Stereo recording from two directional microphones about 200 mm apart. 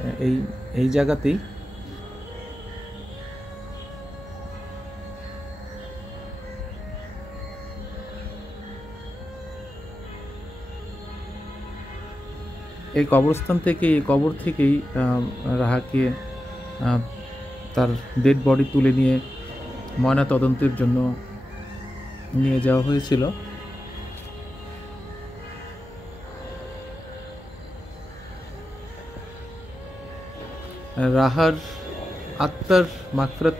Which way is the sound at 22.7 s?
15° left (ahead or behind).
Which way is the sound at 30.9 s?
5° left (ahead or behind).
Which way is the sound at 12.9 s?
5° left (ahead or behind).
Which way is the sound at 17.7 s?
Centre (ahead or behind).